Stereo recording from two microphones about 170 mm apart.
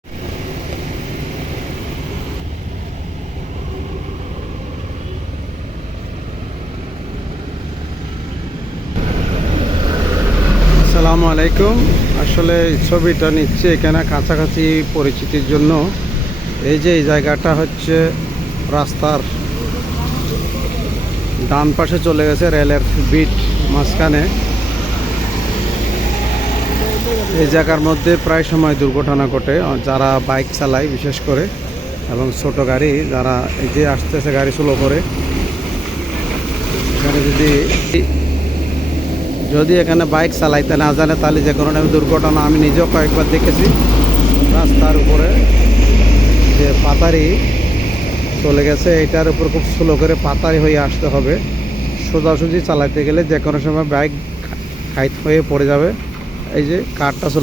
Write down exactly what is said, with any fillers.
আসসালামু আলাইকুম। আসলে ছবিটা নিচ্ছে এখানে কাছাকাছি পরিচিতির জন্য। এই যে এই জায়গাটা হচ্ছে রাস্তার ডান পাশে চলে গেছে রেলের বিট মাঝখানে। এই জায়গার মধ্যে প্রায় সময় দুর্ঘটনা ঘটে যারা বাইক চালায় বিশেষ করে, এবং ছোট গাড়ি যারা এই যে আসতেছে গাড়ি স্লো করে। এখানে যদি যদি এখানে বাইক চালাইতে না জানে তাহলে যে কোনো দুর্ঘটনা আমি নিজেও কয়েকবার দেখেছি। রাস্তার উপরে যে পাতারি চলে গেছে এটার উপর খুব স্লো করে পাতারি হয়ে আসতে হবে। সোজাসুজি চালাইতে গেলে যে কোনো সময় বাইক হাইট হয়ে পড়ে যাবে। এই যে কারটা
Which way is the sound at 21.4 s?
5° right (ahead or behind).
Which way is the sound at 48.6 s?
5° right (ahead or behind).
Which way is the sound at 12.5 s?
10° left (ahead or behind).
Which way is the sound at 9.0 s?
35° right (ahead or behind).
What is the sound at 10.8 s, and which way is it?
Vehicle, 5° left (ahead or behind).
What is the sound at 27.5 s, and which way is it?
Speech, centre (ahead or behind).